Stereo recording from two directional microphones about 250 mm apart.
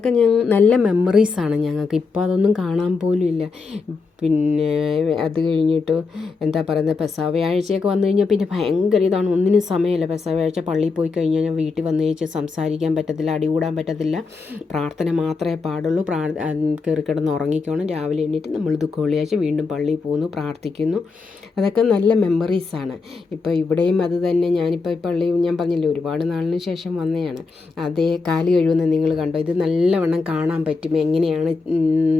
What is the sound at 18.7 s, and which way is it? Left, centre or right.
Speech, centre.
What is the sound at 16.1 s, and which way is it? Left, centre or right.
Speech, centre.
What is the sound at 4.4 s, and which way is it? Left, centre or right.
A woman's voice, centre.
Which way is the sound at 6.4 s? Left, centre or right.
Centre.